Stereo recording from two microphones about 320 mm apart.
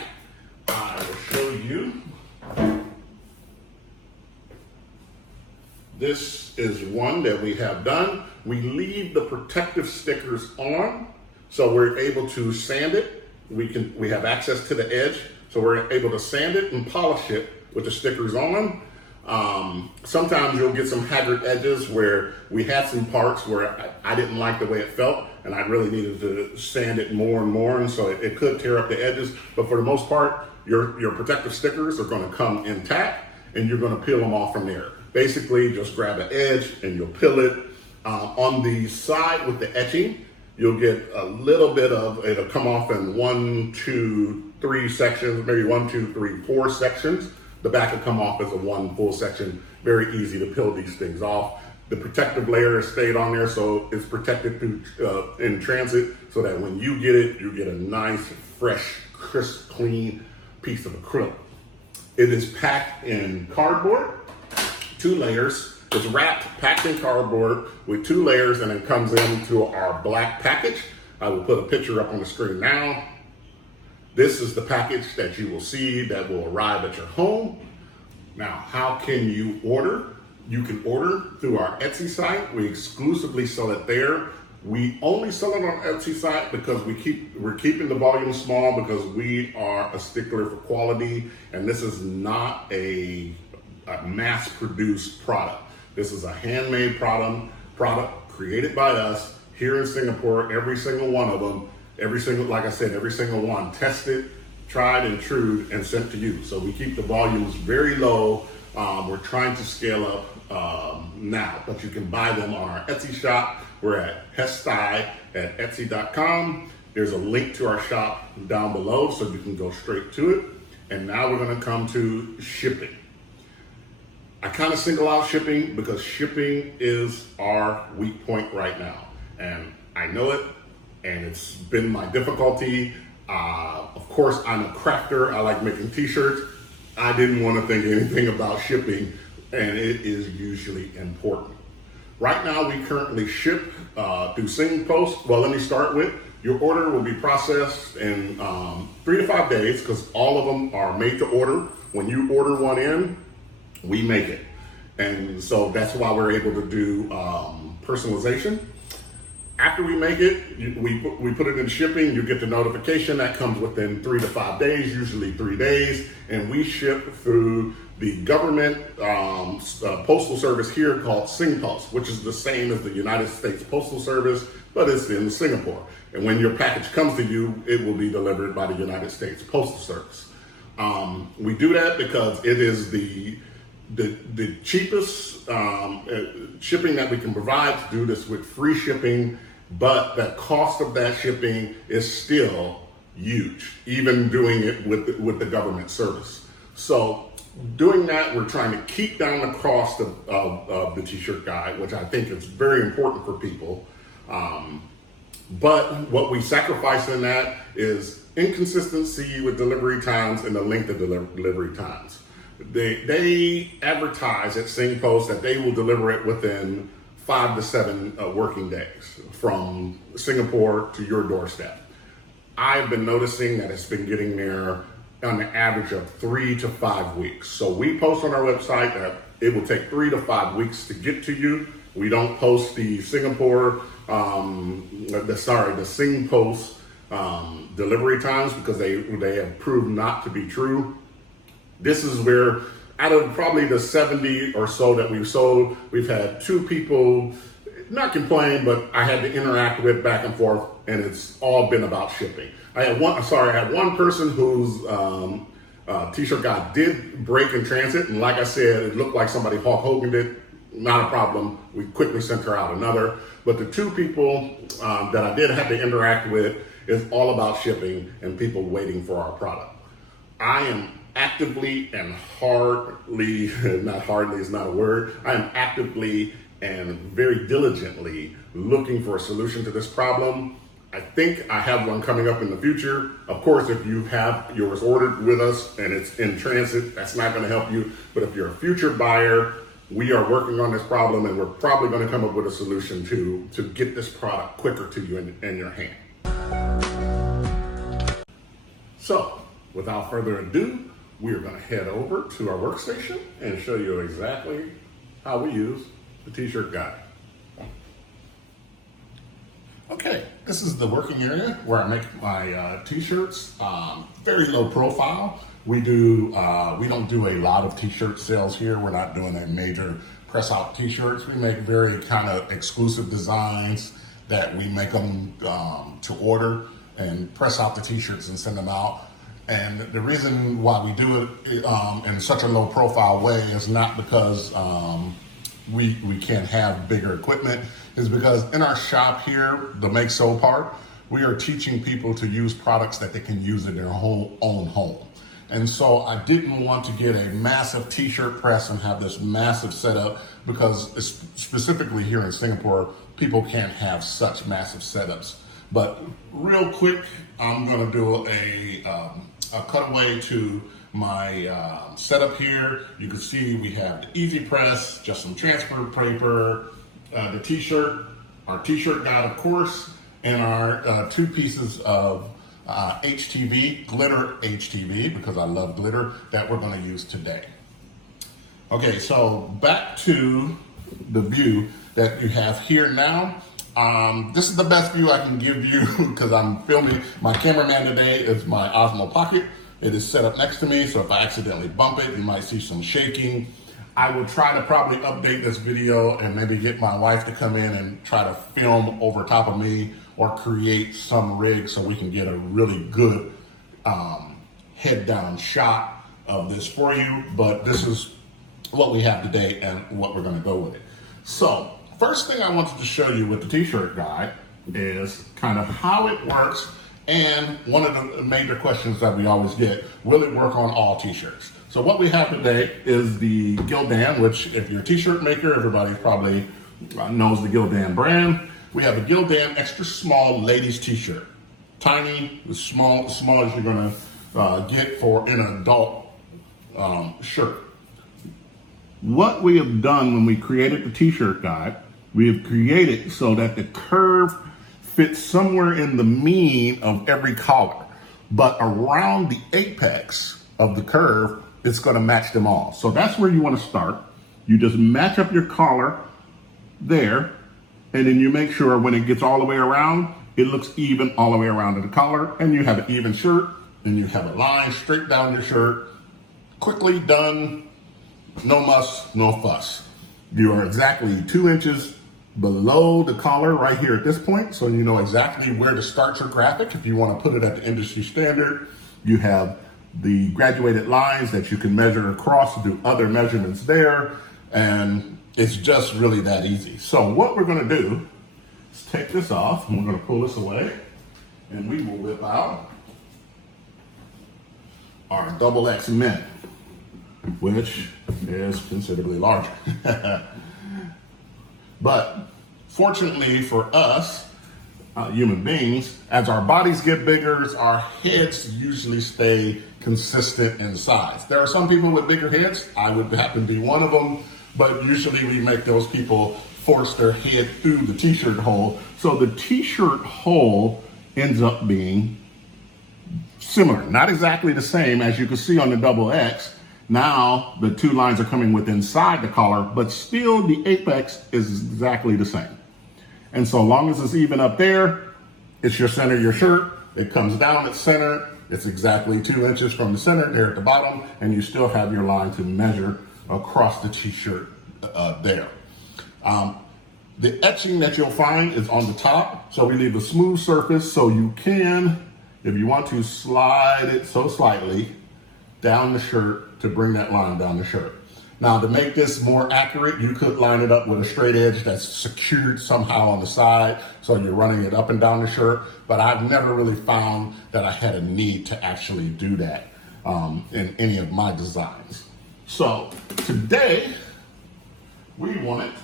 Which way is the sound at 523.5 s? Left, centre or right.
Centre.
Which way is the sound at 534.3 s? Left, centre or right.
Centre.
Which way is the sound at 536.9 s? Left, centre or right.
Centre.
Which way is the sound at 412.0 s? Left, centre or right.
Centre.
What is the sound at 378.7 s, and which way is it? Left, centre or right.
Speech, centre.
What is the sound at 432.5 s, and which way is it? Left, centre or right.
Speech, centre.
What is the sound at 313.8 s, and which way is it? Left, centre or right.
A man's voice, centre.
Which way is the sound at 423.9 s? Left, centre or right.
Centre.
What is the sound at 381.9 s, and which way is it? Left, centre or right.
Speech, centre.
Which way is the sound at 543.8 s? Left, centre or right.
Centre.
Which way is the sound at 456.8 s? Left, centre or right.
Centre.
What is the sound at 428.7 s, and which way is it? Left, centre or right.
Speech, centre.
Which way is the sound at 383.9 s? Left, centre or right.
Centre.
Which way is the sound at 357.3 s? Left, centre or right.
Centre.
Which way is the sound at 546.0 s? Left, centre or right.
Centre.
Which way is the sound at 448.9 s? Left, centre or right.
Centre.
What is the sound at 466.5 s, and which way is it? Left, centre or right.
Speech, centre.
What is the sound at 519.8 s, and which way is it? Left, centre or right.
A man's voice, centre.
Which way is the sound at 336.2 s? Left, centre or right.
Centre.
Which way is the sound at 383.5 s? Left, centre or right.
Centre.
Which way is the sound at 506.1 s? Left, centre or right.
Centre.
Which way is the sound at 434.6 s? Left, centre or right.
Centre.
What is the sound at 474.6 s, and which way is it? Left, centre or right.
Speech, centre.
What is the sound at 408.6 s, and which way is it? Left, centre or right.
Speech, centre.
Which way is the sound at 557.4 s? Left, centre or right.
Centre.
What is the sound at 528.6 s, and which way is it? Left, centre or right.
Speech, centre.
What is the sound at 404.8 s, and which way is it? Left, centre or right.
Speech, centre.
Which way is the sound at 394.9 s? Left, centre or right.
Centre.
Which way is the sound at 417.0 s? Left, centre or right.
Centre.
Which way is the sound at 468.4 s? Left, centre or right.
Centre.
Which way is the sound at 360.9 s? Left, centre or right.
Centre.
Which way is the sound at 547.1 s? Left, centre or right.
Centre.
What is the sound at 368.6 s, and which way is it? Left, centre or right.
Speech, left.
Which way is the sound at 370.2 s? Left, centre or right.
Centre.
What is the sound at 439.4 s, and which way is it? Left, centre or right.
Speech, centre.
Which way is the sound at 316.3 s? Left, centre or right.
Centre.